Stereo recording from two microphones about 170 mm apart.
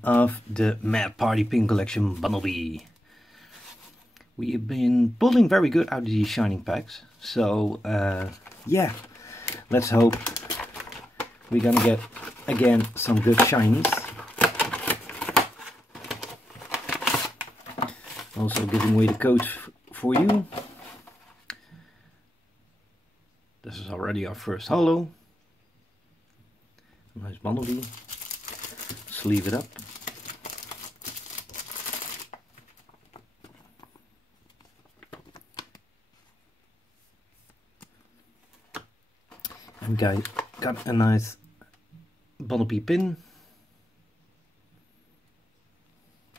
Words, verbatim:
of the Mad Party Pin Collection Bumblebee. We have been pulling very good out of these shining packs, so uh, yeah, let's hope we're gonna get again some good shinies. Also giving away the codes for you. This is already our first holo. Nice Bumblebee. Sleeve it up. And guys, got a nice Bumblebee pin.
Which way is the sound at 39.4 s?
20° left (ahead or behind).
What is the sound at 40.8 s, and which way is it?
Speech, 20° left (ahead or behind).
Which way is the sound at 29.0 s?
10° left (ahead or behind).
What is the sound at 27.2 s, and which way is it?
Speech, 10° left (ahead or behind).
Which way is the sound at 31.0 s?
45° left (ahead or behind).